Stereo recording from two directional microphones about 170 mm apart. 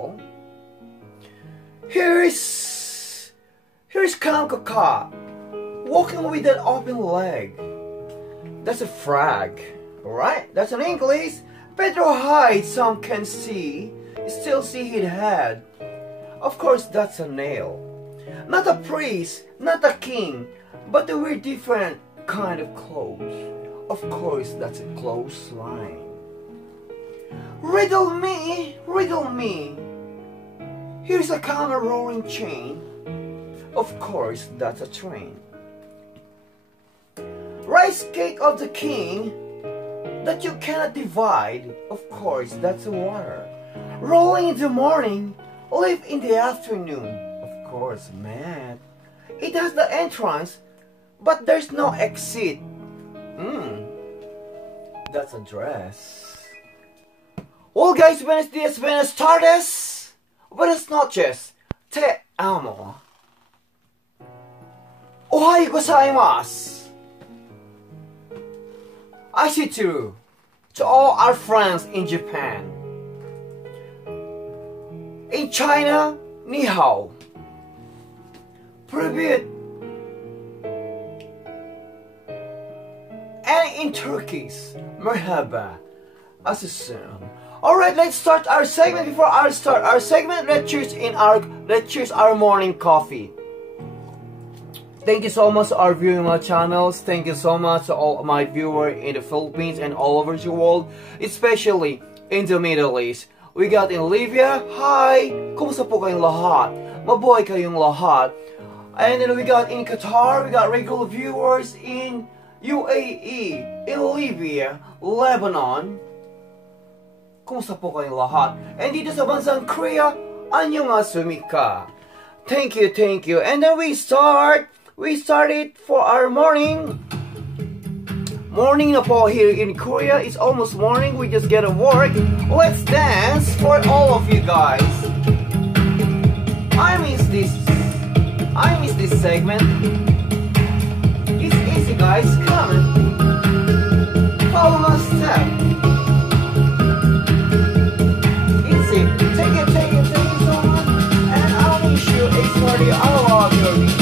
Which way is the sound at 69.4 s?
Centre (ahead or behind).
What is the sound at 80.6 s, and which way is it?
Music, 40° right (ahead or behind).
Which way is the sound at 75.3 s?
Centre (ahead or behind).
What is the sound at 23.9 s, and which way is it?
Speech, centre (ahead or behind).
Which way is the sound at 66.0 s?
5° left (ahead or behind).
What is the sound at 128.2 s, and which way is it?
Speech, centre (ahead or behind).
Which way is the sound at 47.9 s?
Centre (ahead or behind).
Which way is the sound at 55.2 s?
Centre (ahead or behind).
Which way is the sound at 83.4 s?
Centre (ahead or behind).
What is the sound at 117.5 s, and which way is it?
Speech, centre (ahead or behind).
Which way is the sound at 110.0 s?
Centre (ahead or behind).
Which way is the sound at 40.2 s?
Centre (ahead or behind).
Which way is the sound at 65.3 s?
Centre (ahead or behind).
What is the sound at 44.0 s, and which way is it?
A woman's voice, 10° right (ahead or behind).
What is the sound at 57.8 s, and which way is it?
Speech, centre (ahead or behind).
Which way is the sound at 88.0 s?
Centre (ahead or behind).